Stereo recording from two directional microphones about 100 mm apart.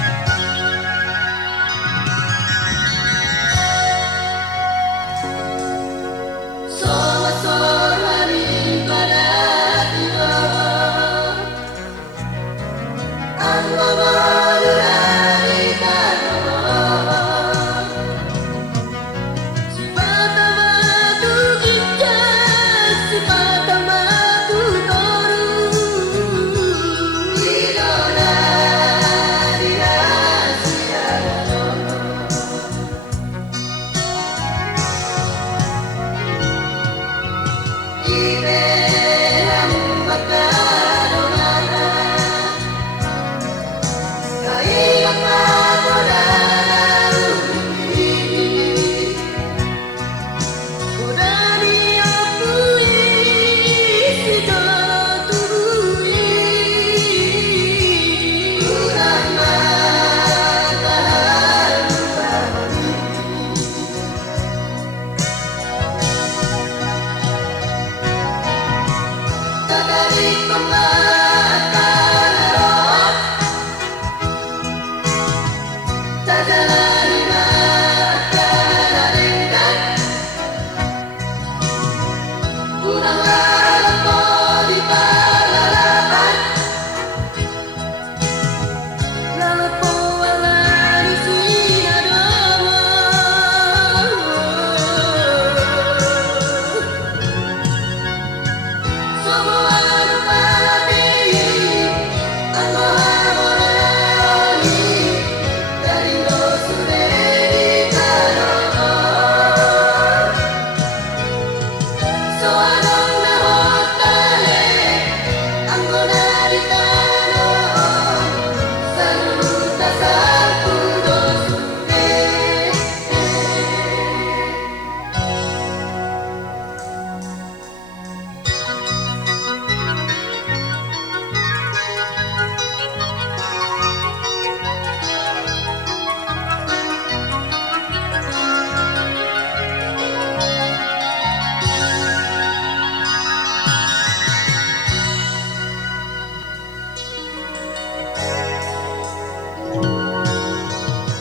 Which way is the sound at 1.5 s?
45° right (ahead or behind).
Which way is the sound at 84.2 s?
40° right (ahead or behind).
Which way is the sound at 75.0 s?
40° right (ahead or behind).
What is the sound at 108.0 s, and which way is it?
Music, 35° right (ahead or behind).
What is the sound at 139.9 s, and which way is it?
Music, 50° right (ahead or behind).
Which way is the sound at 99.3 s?
45° right (ahead or behind).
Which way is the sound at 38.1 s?
30° right (ahead or behind).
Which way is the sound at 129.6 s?
45° right (ahead or behind).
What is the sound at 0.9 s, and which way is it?
Music, 30° right (ahead or behind).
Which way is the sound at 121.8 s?
35° right (ahead or behind).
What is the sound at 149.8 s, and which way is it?
Music, 45° right (ahead or behind).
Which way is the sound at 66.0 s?
40° right (ahead or behind).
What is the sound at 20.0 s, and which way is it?
Music, 40° right (ahead or behind).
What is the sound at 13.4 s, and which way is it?
Music, 40° right (ahead or behind).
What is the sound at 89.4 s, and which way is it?
Music, 35° right (ahead or behind).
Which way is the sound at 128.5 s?
45° right (ahead or behind).